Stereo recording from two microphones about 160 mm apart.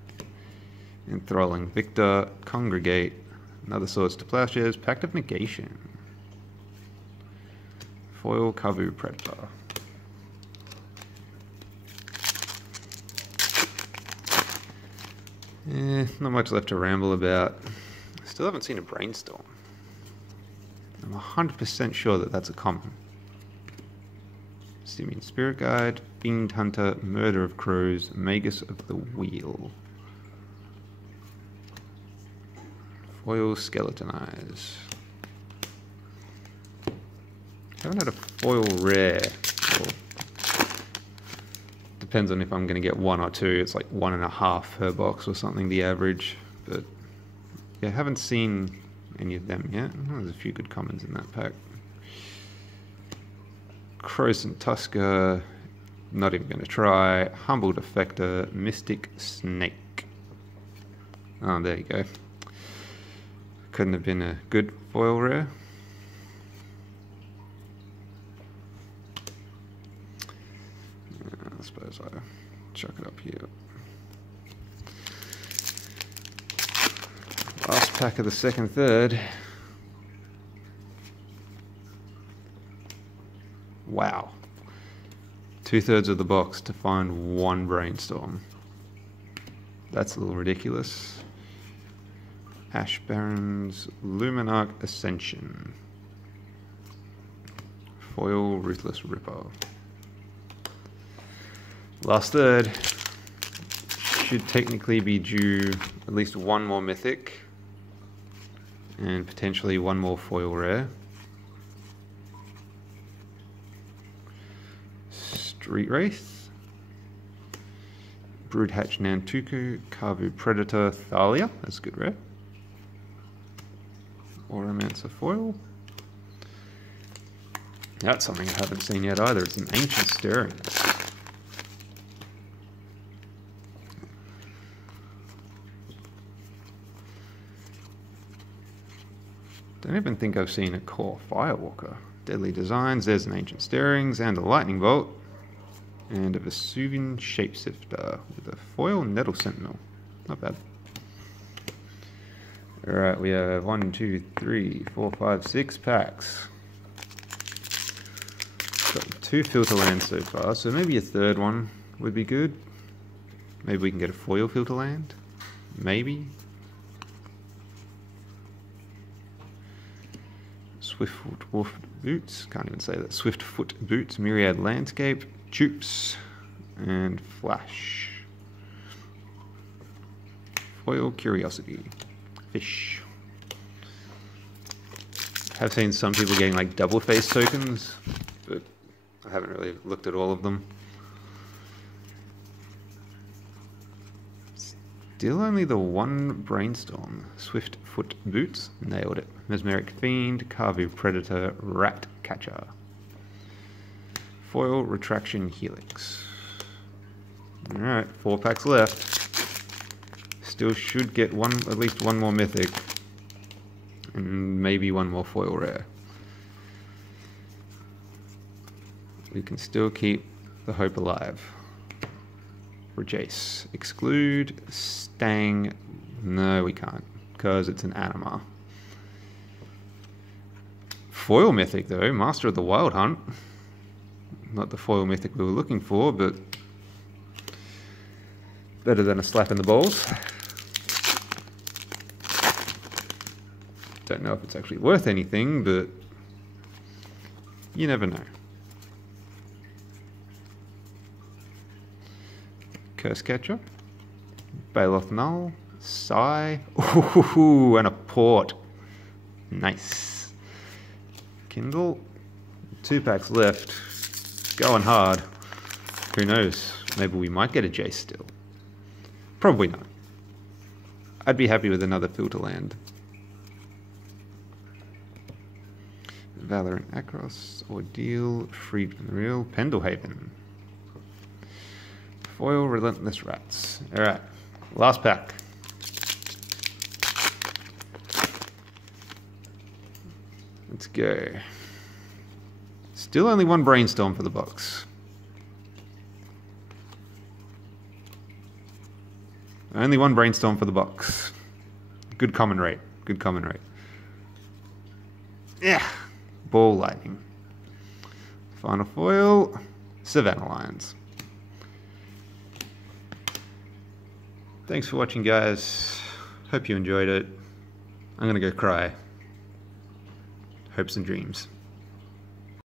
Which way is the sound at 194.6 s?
Centre (ahead or behind).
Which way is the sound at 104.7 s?
5° left (ahead or behind).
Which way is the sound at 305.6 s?
Centre (ahead or behind).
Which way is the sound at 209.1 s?
10° right (ahead or behind).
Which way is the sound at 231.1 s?
Centre (ahead or behind).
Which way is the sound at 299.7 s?
Centre (ahead or behind).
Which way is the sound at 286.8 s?
Centre (ahead or behind).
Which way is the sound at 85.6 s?
Centre (ahead or behind).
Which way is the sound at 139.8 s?
5° right (ahead or behind).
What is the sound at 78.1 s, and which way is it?
Speech, 5° left (ahead or behind).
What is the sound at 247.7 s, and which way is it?
Speech, centre (ahead or behind).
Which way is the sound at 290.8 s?
Centre (ahead or behind).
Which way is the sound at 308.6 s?
Centre (ahead or behind).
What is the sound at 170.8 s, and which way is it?
Speech, 5° left (ahead or behind).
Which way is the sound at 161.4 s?
10° left (ahead or behind).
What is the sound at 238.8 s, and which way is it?
Speech, 10° left (ahead or behind).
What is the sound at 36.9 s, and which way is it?
Chopping, 20° right (ahead or behind).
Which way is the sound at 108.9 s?
Centre (ahead or behind).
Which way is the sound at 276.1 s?
Centre (ahead or behind).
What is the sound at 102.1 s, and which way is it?
Crumpling, centre (ahead or behind).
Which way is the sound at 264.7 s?
5° left (ahead or behind).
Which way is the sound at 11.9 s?
5° right (ahead or behind).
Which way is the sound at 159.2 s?
15° left (ahead or behind).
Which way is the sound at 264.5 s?
5° right (ahead or behind).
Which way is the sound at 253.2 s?
5° left (ahead or behind).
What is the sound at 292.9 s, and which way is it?
Speech, 5° right (ahead or behind).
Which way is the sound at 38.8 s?
10° left (ahead or behind).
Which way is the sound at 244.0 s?
10° left (ahead or behind).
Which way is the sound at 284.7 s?
5° left (ahead or behind).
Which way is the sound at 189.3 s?
20° right (ahead or behind).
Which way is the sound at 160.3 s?
20° left (ahead or behind).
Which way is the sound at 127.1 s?
20° right (ahead or behind).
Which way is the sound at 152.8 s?
15° left (ahead or behind).